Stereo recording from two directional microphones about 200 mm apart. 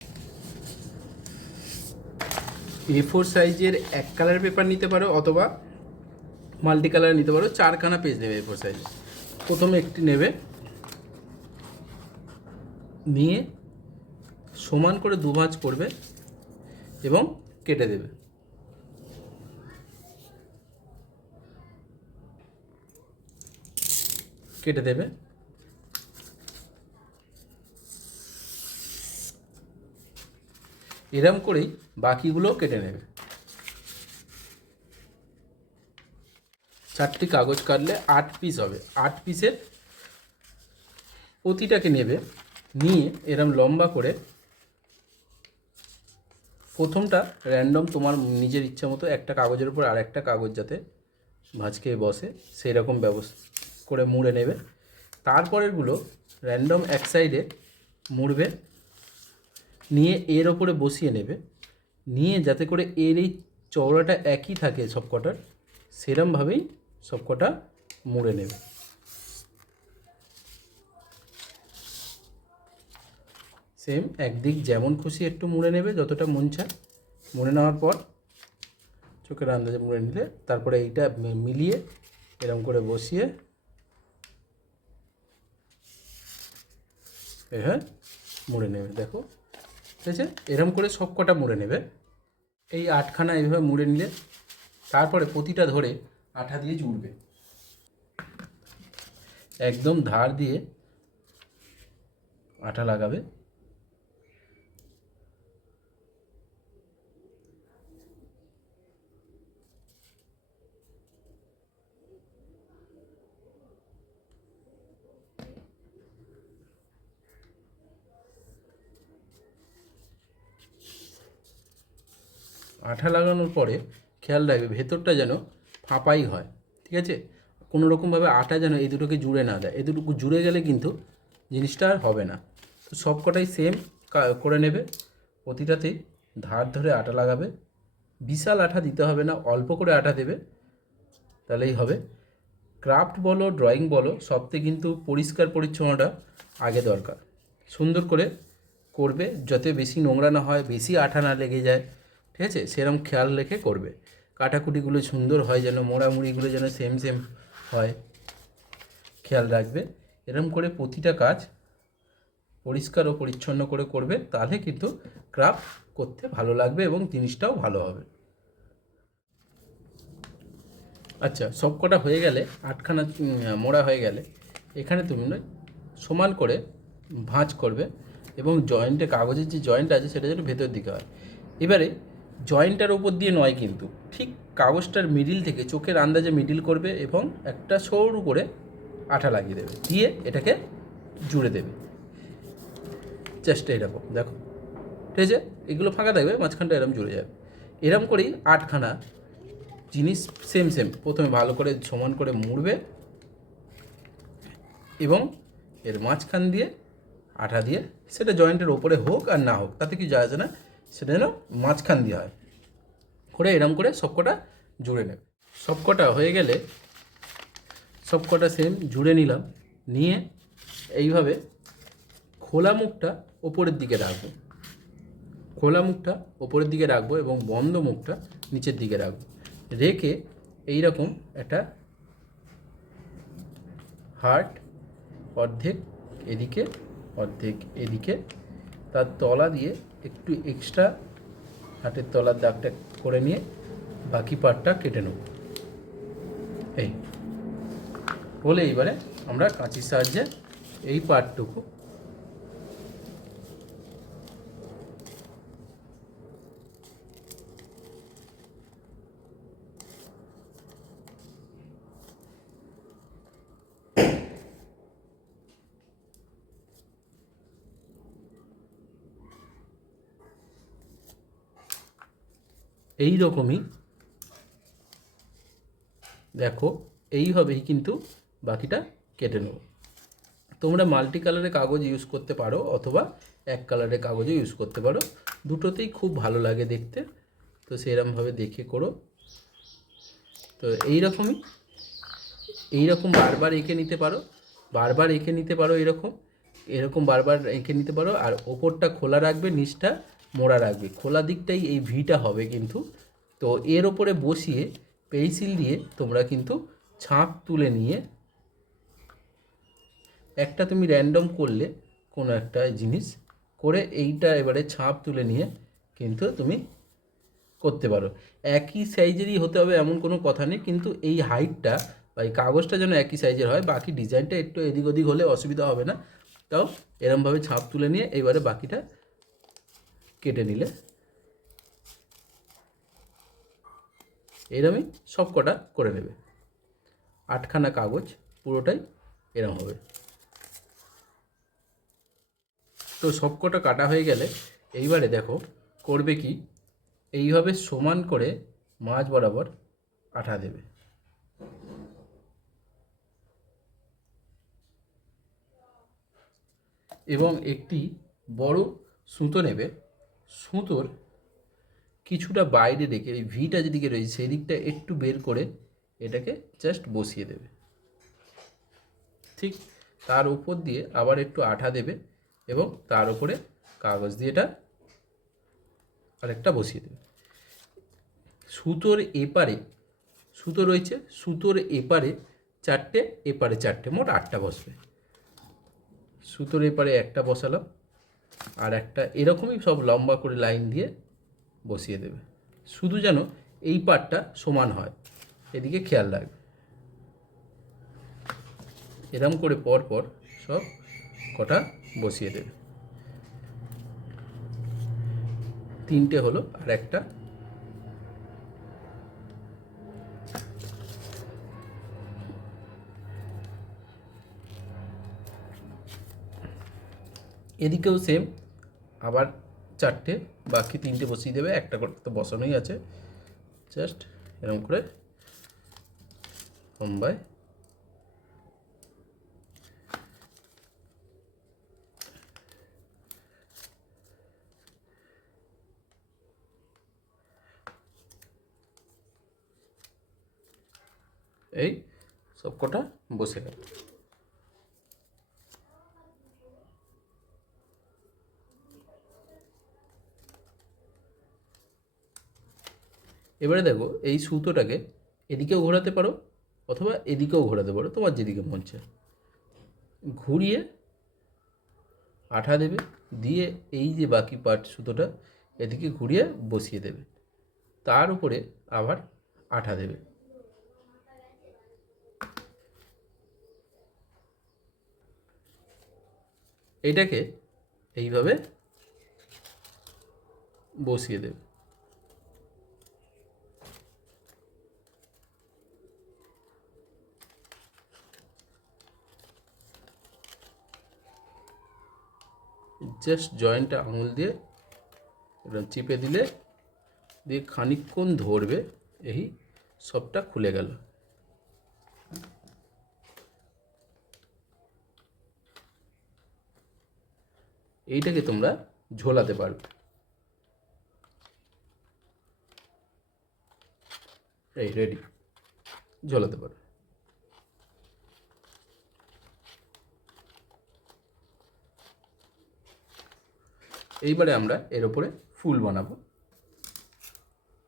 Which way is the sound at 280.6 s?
50° right (ahead or behind).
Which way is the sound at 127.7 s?
55° right (ahead or behind).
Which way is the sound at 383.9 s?
55° right (ahead or behind).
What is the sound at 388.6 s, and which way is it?
Speech, 50° right (ahead or behind).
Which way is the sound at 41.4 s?
55° right (ahead or behind).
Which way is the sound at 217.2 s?
Centre (ahead or behind).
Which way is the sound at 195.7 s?
50° right (ahead or behind).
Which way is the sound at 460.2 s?
45° right (ahead or behind).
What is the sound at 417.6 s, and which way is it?
A man's voice, 50° right (ahead or behind).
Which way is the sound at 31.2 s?
60° right (ahead or behind).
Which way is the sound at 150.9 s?
50° right (ahead or behind).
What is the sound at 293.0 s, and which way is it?
Speech, 50° right (ahead or behind).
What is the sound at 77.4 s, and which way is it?
Speech, 60° right (ahead or behind).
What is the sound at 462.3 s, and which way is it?
Speech, 45° right (ahead or behind).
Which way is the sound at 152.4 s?
65° right (ahead or behind).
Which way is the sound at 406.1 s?
50° right (ahead or behind).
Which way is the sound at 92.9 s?
55° right (ahead or behind).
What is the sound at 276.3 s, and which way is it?
Speech, 50° right (ahead or behind).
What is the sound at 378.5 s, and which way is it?
Speech, 55° right (ahead or behind).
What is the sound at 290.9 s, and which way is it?
Speech, 50° right (ahead or behind).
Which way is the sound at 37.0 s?
60° right (ahead or behind).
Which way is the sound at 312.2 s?
45° right (ahead or behind).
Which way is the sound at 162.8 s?
50° right (ahead or behind).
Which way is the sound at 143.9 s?
50° right (ahead or behind).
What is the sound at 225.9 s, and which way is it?
Speech, 60° right (ahead or behind).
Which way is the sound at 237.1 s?
50° right (ahead or behind).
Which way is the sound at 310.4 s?
45° right (ahead or behind).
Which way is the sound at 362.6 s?
50° right (ahead or behind).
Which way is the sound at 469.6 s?
45° right (ahead or behind).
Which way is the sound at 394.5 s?
50° right (ahead or behind).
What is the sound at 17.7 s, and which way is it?
Speech, 60° right (ahead or behind).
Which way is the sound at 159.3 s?
50° right (ahead or behind).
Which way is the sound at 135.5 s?
50° right (ahead or behind).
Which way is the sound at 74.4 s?
60° right (ahead or behind).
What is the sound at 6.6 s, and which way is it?
Speech, 55° right (ahead or behind).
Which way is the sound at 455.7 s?
45° right (ahead or behind).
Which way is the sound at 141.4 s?
50° right (ahead or behind).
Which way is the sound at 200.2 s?
55° right (ahead or behind).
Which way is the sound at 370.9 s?
55° right (ahead or behind).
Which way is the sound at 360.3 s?
60° right (ahead or behind).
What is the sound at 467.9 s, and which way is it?
Speech, 45° right (ahead or behind).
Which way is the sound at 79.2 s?
65° right (ahead or behind).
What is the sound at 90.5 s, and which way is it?
Speech, 60° right (ahead or behind).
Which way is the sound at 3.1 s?
60° right (ahead or behind).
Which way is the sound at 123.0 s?
50° right (ahead or behind).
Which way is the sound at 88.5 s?
65° right (ahead or behind).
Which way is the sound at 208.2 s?
50° right (ahead or behind).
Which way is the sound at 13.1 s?
50° right (ahead or behind).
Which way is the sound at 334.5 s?
50° right (ahead or behind).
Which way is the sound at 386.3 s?
50° right (ahead or behind).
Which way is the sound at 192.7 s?
10° right (ahead or behind).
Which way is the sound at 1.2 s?
45° right (ahead or behind).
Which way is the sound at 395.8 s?
50° right (ahead or behind).